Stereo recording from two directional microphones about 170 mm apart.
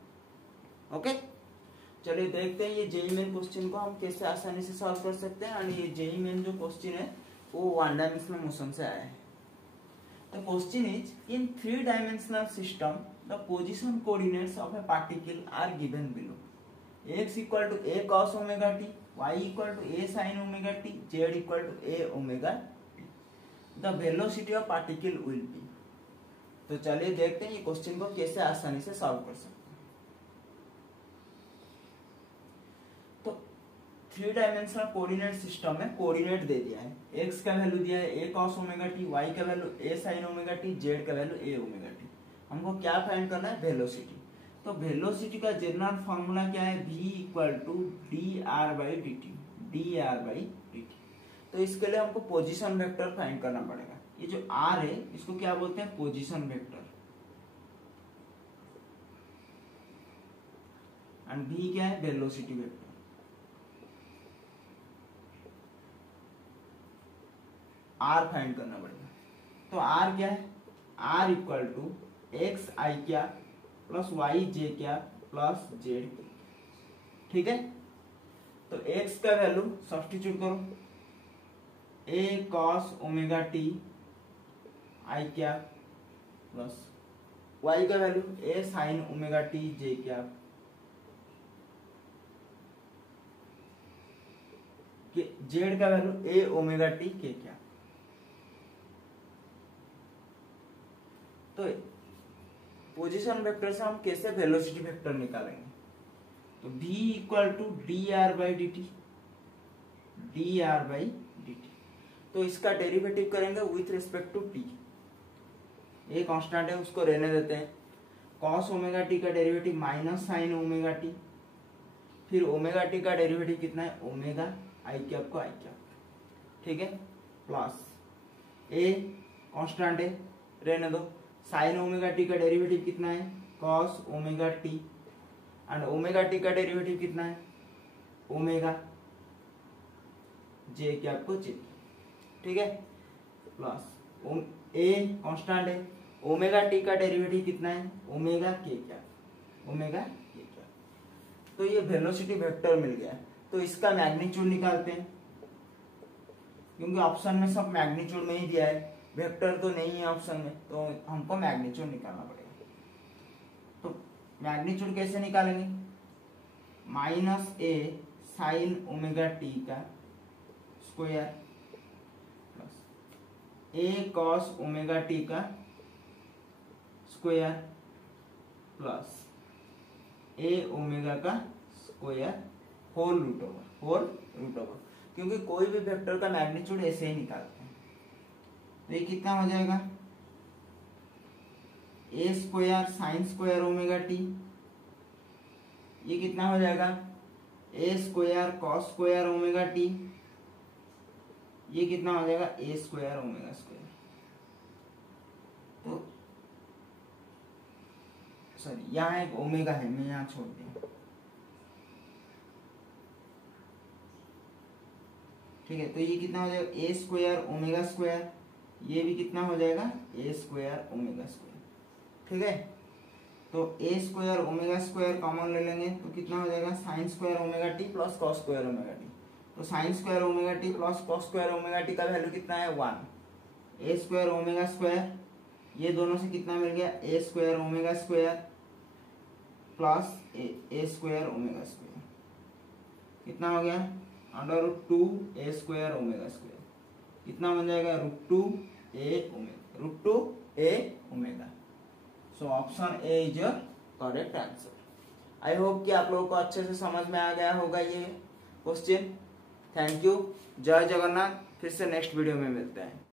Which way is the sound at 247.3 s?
Centre (ahead or behind).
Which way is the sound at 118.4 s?
Centre (ahead or behind).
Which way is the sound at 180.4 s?
Centre (ahead or behind).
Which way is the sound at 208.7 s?
10° left (ahead or behind).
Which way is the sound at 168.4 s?
10° left (ahead or behind).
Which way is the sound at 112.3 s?
15° left (ahead or behind).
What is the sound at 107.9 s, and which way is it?
Speech, 5° right (ahead or behind).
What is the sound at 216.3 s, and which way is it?
Speech, 10° left (ahead or behind).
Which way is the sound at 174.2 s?
5° left (ahead or behind).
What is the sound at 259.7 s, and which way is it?
Speech, 20° left (ahead or behind).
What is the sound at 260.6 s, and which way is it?
Speech, 10° left (ahead or behind).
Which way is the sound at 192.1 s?
10° left (ahead or behind).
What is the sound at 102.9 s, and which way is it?
Speech, 20° left (ahead or behind).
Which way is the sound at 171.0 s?
5° left (ahead or behind).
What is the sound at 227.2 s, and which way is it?
Speech, 10° left (ahead or behind).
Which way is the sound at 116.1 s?
Centre (ahead or behind).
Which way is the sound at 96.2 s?
20° left (ahead or behind).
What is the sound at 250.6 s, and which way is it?
Speech, 15° left (ahead or behind).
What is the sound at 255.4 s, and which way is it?
Speech, 20° left (ahead or behind).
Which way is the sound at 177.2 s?
5° left (ahead or behind).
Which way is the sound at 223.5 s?
10° left (ahead or behind).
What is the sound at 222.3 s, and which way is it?
Speech, 20° left (ahead or behind).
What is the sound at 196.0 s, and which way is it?
A man's voice, 10° left (ahead or behind).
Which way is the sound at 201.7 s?
5° left (ahead or behind).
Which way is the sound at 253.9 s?
20° left (ahead or behind).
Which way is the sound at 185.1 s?
20° left (ahead or behind).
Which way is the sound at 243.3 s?
5° left (ahead or behind).